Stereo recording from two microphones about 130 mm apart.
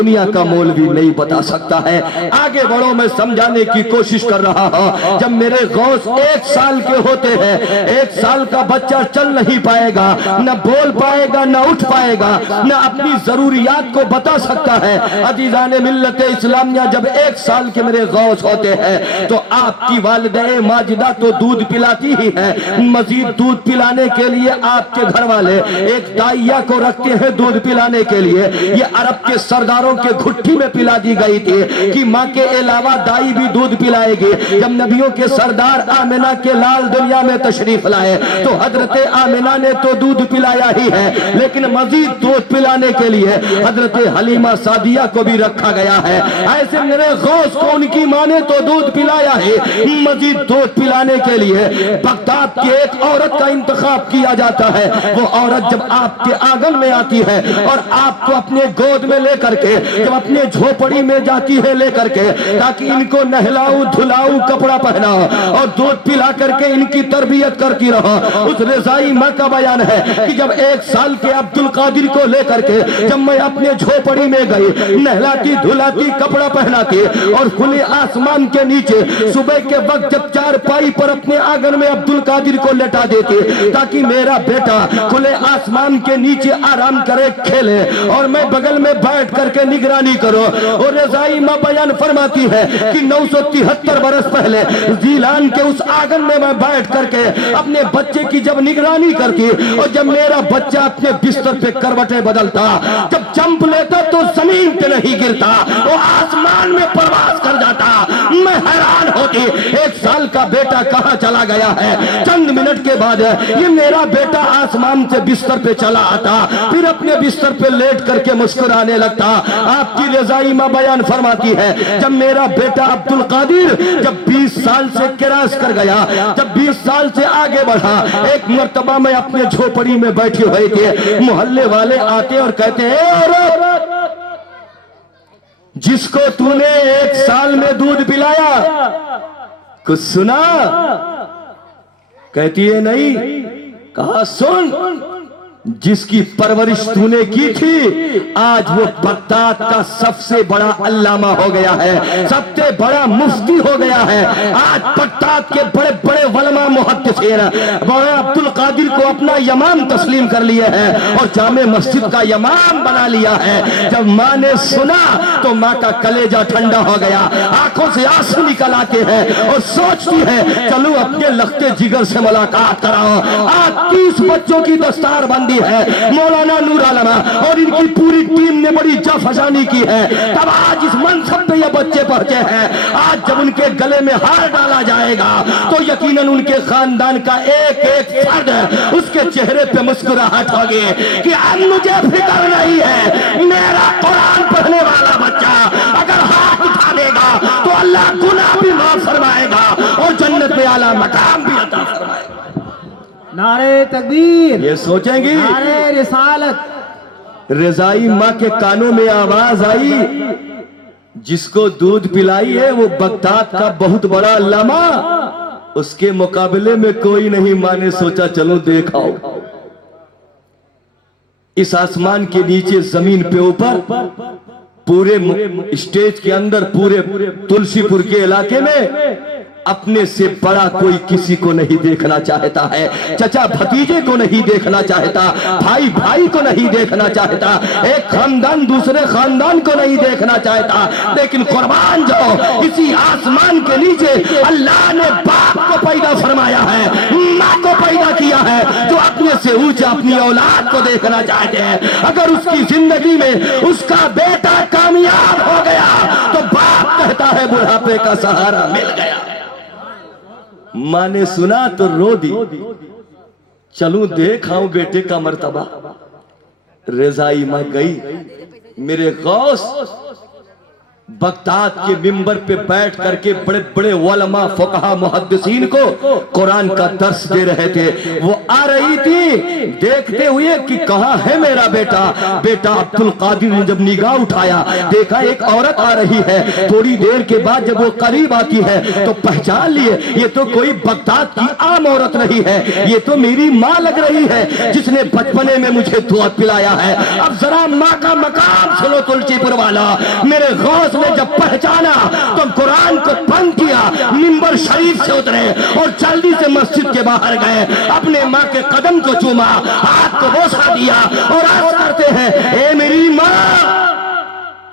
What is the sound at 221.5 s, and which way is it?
A man's voice, 35° left (ahead or behind).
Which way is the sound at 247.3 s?
40° left (ahead or behind).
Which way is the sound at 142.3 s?
35° left (ahead or behind).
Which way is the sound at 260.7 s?
35° left (ahead or behind).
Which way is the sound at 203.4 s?
35° left (ahead or behind).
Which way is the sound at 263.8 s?
35° left (ahead or behind).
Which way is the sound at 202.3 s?
35° left (ahead or behind).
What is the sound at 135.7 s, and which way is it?
A man's voice, 35° left (ahead or behind).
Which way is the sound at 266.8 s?
35° left (ahead or behind).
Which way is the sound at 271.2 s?
35° left (ahead or behind).